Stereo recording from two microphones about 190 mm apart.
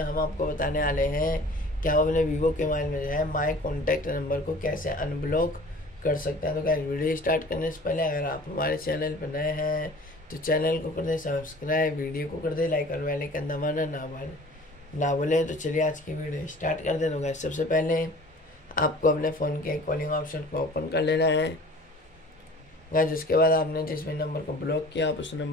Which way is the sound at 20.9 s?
60° left (ahead or behind).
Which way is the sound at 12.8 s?
45° left (ahead or behind).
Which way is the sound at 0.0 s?
50° left (ahead or behind).